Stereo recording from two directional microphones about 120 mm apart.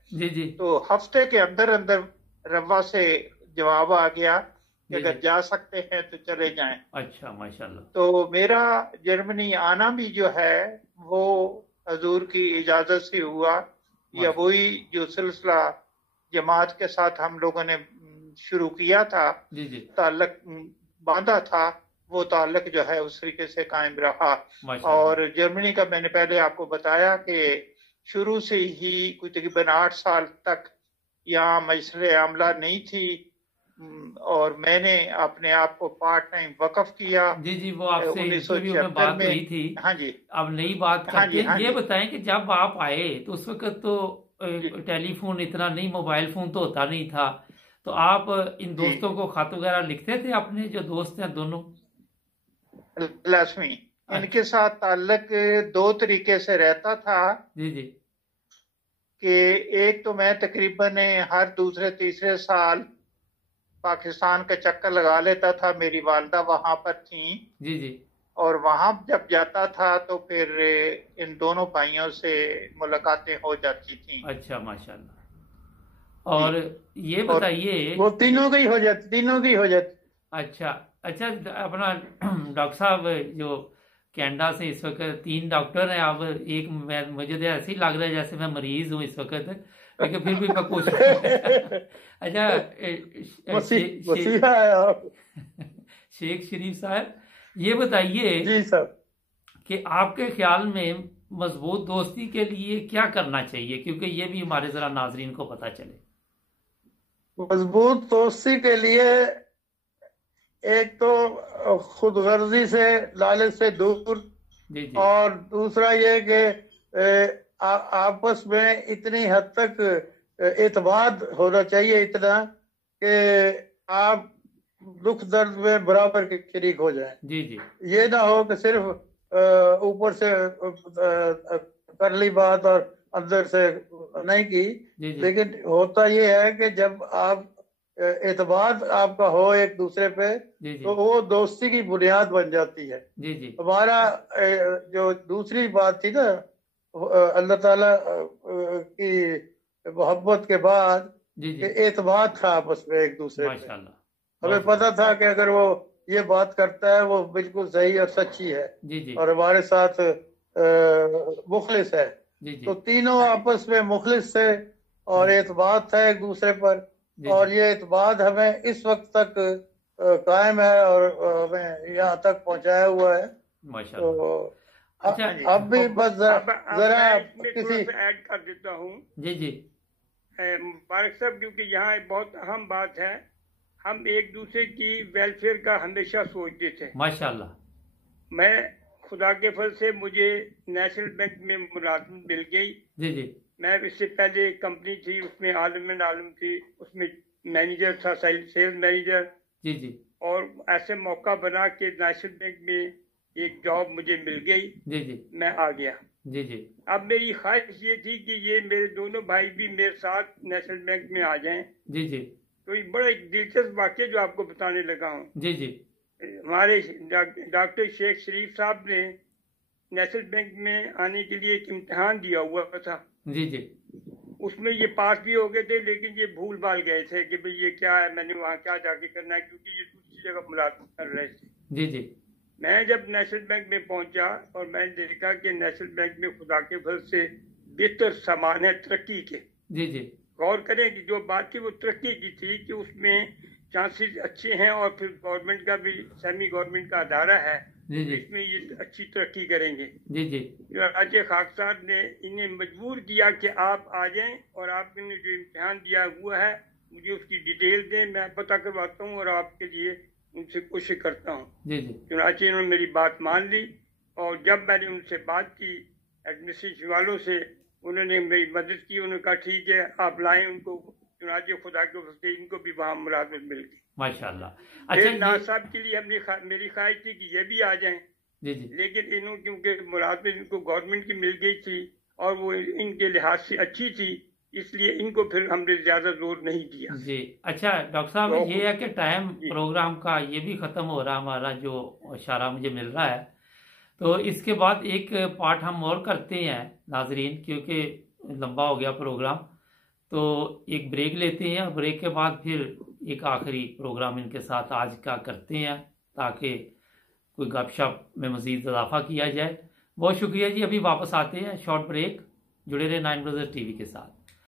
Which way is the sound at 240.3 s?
30° right (ahead or behind).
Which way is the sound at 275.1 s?
35° right (ahead or behind).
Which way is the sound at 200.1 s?
30° right (ahead or behind).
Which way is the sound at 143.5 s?
30° right (ahead or behind).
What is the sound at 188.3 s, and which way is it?
A man's voice, 35° right (ahead or behind).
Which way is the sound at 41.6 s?
15° left (ahead or behind).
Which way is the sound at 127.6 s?
35° right (ahead or behind).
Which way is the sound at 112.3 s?
30° right (ahead or behind).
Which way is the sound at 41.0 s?
30° right (ahead or behind).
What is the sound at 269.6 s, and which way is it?
A man's voice, 30° right (ahead or behind).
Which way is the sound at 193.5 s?
35° right (ahead or behind).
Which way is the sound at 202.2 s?
30° right (ahead or behind).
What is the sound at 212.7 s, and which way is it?
A man's voice, 35° right (ahead or behind).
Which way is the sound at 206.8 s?
30° right (ahead or behind).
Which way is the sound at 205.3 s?
30° right (ahead or behind).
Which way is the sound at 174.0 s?
30° right (ahead or behind).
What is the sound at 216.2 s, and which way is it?
A man's voice, 35° right (ahead or behind).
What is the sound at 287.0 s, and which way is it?
Speech, 15° left (ahead or behind).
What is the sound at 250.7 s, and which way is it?
Speech, 35° right (ahead or behind).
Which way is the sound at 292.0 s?
15° left (ahead or behind).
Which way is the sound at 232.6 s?
30° right (ahead or behind).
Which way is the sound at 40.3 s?
15° left (ahead or behind).